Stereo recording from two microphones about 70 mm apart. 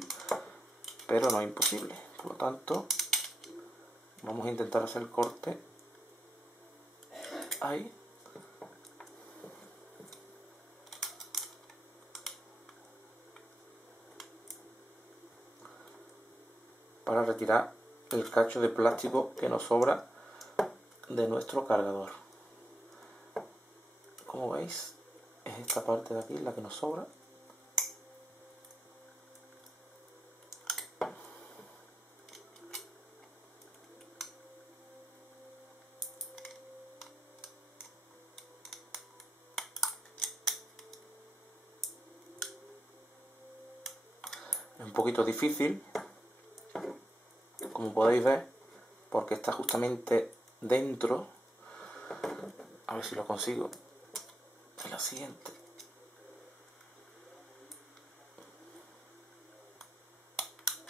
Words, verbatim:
pero no es imposible. Por lo tanto, vamos a intentar hacer el corte ahí. Para retirar el cacho de plástico que nos sobra de nuestro cargador. Como veis, es esta parte de aquí la que nos sobra. Es un poquito difícil, como podéis ver, porque está justamente dentro. A ver si lo consigo. La siguiente.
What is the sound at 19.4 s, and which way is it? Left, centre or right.
Speech, centre.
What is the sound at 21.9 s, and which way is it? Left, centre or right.
Speech, left.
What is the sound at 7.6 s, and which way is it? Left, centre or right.
Speech, left.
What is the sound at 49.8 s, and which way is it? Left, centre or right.
Speech, left.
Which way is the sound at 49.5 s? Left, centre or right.
Centre.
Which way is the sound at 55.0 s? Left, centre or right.
Centre.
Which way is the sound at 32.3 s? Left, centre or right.
Centre.